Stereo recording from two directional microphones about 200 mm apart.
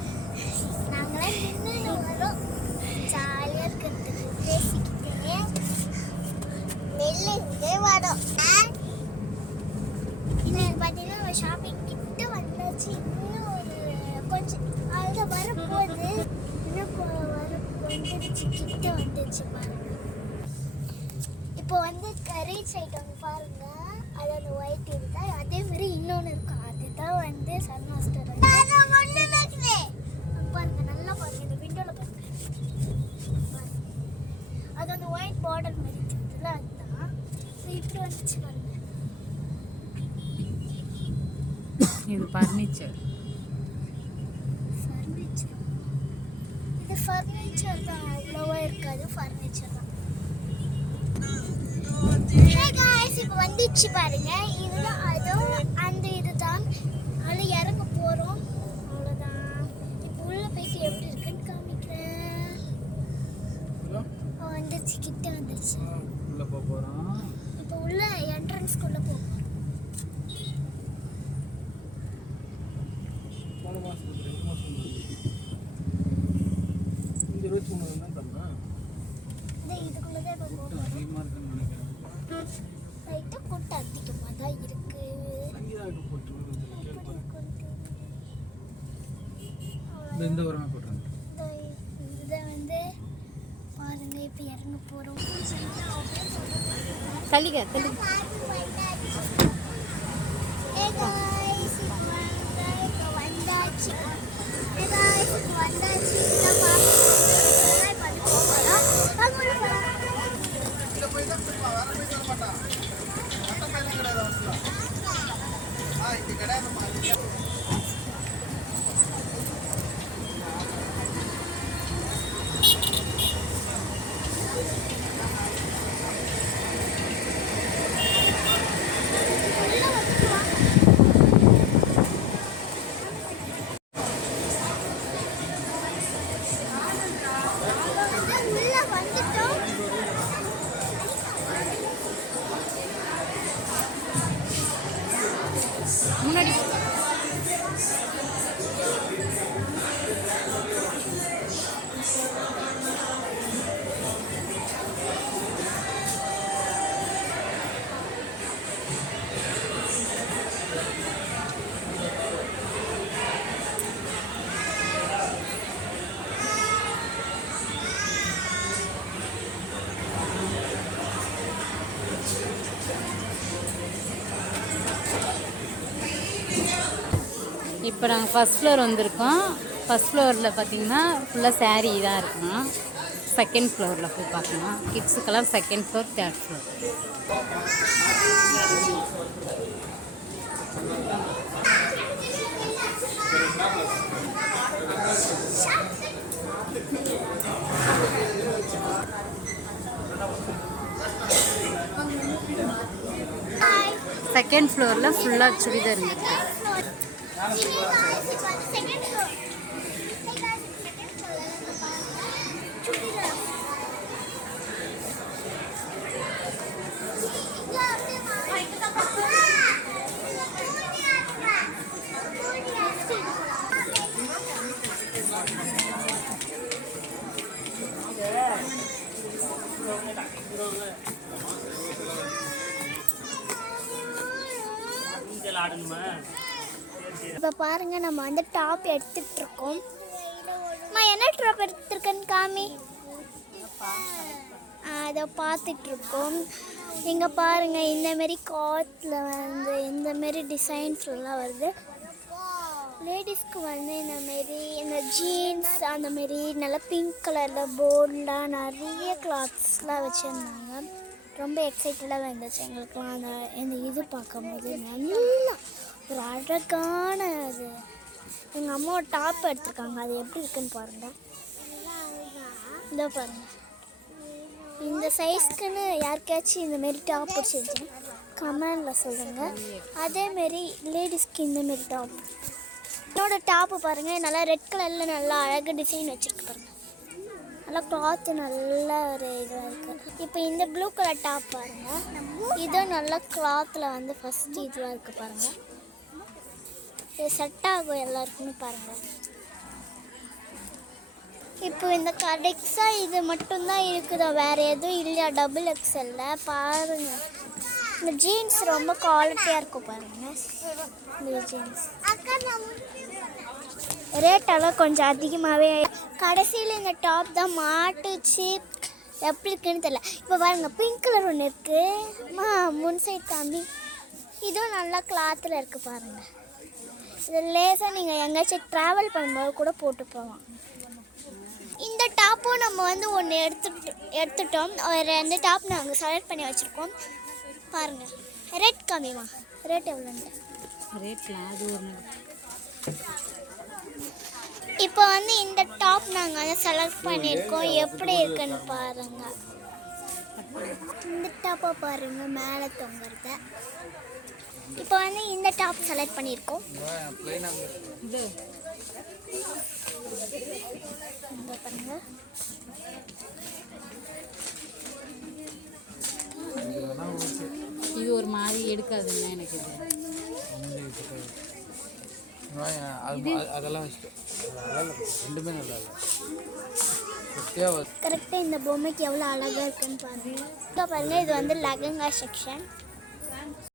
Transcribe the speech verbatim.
நாங்களாம் நின்று வரோம், ஜாலியாக இருக்கிறதுக்கு பேசிக்கிட்டே வெளியே வரோம். இன்னைக்கு பார்த்தீங்கன்னா ஷாப்பிங் கிட்ட வந்தாச்சு. இன்னும் ஒரு கொஞ்சம் அது வரப்போகுது, இன்னும் வர வந்துடுச்சு, கிட்ட வந்துடுச்சு பாருங்க. இப்போ வந்து கரீச் ஐட்டம் பாருங்க, அது அந்த ஒயிட் இருக்கா, அதே மாதிரி இன்னொன்று இருக்கும், அதுதான் வந்து சன் மாஸ்டர் பாருங்க. நல்லா பாருங்க, இந்த விண்டோவில் பாருங்க, அது அந்த ஒயிட் பார்டர் மாதிரி இருக்குதுல்ல, அதுதான் இப்படி வந்துச்சு பாருங்க. இது ஃபர்னிச்சர், ஃபர்னிச்சர் இது ஃபர்னிச்சர் தான், அவ்வளோவா இருக்காது, ஃபர்னிச்சர் தான். இப்போ வந்துச்சு பாருங்க, இதுதான் அதுவும் அந்த இதுதான். அதில் இறங்க போகிறோம், அவ்வளோதான். இப்போ உள்ள போயிட்டு எப்படி இருக்குன்னு காமிக்கிறேன். வந்துருச்சு, கிட்ட வந்துருச்சு. உள்ள போக போகிறோம். இப்போ உள்ள என்ட்ரன்ஸ்குள்ளே போக போகிறோம். இதுக்குள்ளதான் இப்போ போகிறோம். லைட்டாக கூட்டம் அதிகமாக தான் இருக்கு. இதுதான் வந்து பாருங்க, இப்போ இறங்க போகிறோம். தள்ளிக்க தள்ளி வந்தாச்சு வந்தாச்சு முன்னாடி இப்போ நாங்கள் ஃபஸ்ட் ஃப்ளோர் வந்திருக்கோம். ஃபஸ்ட் ஃப்ளோரில் பார்த்தீங்கன்னா ஃபுல்லாக சாரீ தான் இருக்கும். செகண்ட் ஃப்ளோரில் போய் பார்க்கணும். கிட்ஸுக்கெல்லாம் second floor, third floor. Second ஃப்ளோரில் ஃபுல்லாக சுடிதார் இருக்குது. இப்போ பாருங்க, நம்ம வந்து டாப் எடுத்துட்டு இருக்கோம். அம்மா என்ன டாப் எடுத்துருக்கேன்னு காமி. அதை பார்த்துட்டு இருக்கோம். இங்கே பாருங்க, இந்தமாரி காத்தில் வந்து இந்தமாரி டிசைன்ஸ்லாம் வருது. லேடிஸ்க்கு வந்து இந்தமாரி இந்த ஜீன்ஸ் அந்தமாரி நல்லா பிங்க் கலரில் போர்டெலாம் நிறைய கிளாத்ஸ்லாம் வச்சுருந்தாங்க. ரொம்ப எக்ஸைட்டடாக இருந்துச்சு எங்களுக்குலாம் அந்த இந்த இது பார்க்கும்போது. நல்லா ஒரு அழகான அது. எங்கள் அம்மா ஒரு டாப் எடுத்துருக்காங்க, அது எப்படி இருக்குன்னு பாருங்கள். இந்த பாருங்கள், இந்த சைஸ்க்குன்னு யாருக்காச்சும் இந்தமாரி டாப் பிடிச்சிருந்துச்சு கமெண்டில் சொல்லுங்கள். அதேமாரி லேடிஸ்க்கு இந்தமாரி டாப். என்னோட டாப்பு பாருங்கள், நல்லா ரெட் கலரில் நல்லா அழகாக டிசைன் வச்சுருக்கு பாருங்கள். நல்லா கிளாத்து நல்ல ஒரு இதாக இருக்குது. இப்போ இந்த ப்ளூ கலர் டாப் பாருங்கள், இதுவும் நல்லா கிளாத்தில் வந்து ஃபஸ்ட்டு இதுவாக இருக்குது பாருங்கள். இது செட் ஆகும் எல்லாருக்குமே பாருங்கள். இப்போ இந்த கடைக்ஸாக இது மட்டும்தான் இருக்குதோ, வேறு எதுவும் இல்லையா டபுள் எக்ஸ்எல்ல பாருங்கள். இந்த ஜீன்ஸ் ரொம்ப குவாலிட்டியாக இருக்கும் பாருங்கள். இந்த ஜீன்ஸ் ரேட்டெல்லாம் கொஞ்சம் அதிகமாகவே. கடைசியில் இந்த டாப் தான் மாட்டுச்சு, எப்படி இருக்குன்னு தெரியல. இப்போ பாருங்கள், பிங்க் கலர் ஒன்று இருக்குமா முன் சைட் காம்பி. இதுவும் நல்லா கிளாத்தில் இருக்குது பாருங்கள். இது லேசாக நீங்கள் எங்கேயாச்சும் ட்ராவல் பண்ணும்போது கூட போட்டு போவோம். இந்த டாப்பும் நம்ம வந்து ஒன்று எடுத்துட்டு எடுத்துட்டோம் ஒரு ரெண்டு டாப் நாங்கள் செலக்ட் பண்ணி வச்சுருக்கோம் பாருங்கள். ரேட் கம்மிமா, ரேட் எவ்வளோன்ட்டு ரேட்லாம் அது ஒன்று. இப்போ வந்து இந்த டாப் நாங்கள் வந்து செலக்ட் பண்ணியிருக்கோம், எப்படி இருக்குன்னு பாருங்கள். இந்த டாப்பை பாருங்கள் மேலே தொங்குறத. இப்போ வந்து இந்த டாப் செலக்ட் பண்ணியிருக்கோம். இந்த பாருங்கள், இது ஒரு மாதிரி எடுக்காதுன்னு எனக்கு. அதெல்லாம் ரெண்டுமே நல்லா இல்லை. கரெக்டாக இந்த பொம்மைக்கு எவ்வளோ அழகாக இருக்குன்னு பாருங்கள். இப்போ பாருங்கள், இது வந்து லெஹங்கா செக்ஷன்.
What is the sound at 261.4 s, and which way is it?
A child's voice, 10° left (ahead or behind).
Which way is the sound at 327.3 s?
10° right (ahead or behind).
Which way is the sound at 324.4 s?
5° right (ahead or behind).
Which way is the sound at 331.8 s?
5° right (ahead or behind).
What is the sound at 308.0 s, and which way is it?
A child's voice, 5° left (ahead or behind).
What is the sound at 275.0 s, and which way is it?
A child's voice, centre (ahead or behind).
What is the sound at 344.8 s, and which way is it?
A child's voice, centre (ahead or behind).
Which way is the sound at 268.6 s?
5° right (ahead or behind).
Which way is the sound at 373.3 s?
35° left (ahead or behind).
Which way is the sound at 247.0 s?
5° right (ahead or behind).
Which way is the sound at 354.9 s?
5° right (ahead or behind).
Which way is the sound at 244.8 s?
Centre (ahead or behind).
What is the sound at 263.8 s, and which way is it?
A child's voice, 20° right (ahead or behind).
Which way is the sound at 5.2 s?
25° left (ahead or behind).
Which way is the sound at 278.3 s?
15° left (ahead or behind).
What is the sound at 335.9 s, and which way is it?
A child's voice, centre (ahead or behind).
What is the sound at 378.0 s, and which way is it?
A child's voice, 10° right (ahead or behind).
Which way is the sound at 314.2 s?
5° right (ahead or behind).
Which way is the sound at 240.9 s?
10° right (ahead or behind).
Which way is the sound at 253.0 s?
10° right (ahead or behind).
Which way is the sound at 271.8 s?
60° right (ahead or behind).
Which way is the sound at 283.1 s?
10° right (ahead or behind).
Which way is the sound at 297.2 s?
Centre (ahead or behind).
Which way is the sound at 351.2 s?
15° right (ahead or behind).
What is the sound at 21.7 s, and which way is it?
Child singing, 15° left (ahead or behind).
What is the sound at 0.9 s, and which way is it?
Vehicle, 10° left (ahead or behind).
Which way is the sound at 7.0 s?
15° left (ahead or behind).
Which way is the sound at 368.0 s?
55° left (ahead or behind).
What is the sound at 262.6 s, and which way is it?
Speech, 10° right (ahead or behind).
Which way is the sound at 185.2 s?
5° right (ahead or behind).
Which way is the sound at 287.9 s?
10° right (ahead or behind).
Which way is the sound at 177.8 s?
5° right (ahead or behind).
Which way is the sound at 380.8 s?
Centre (ahead or behind).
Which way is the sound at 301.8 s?
Centre (ahead or behind).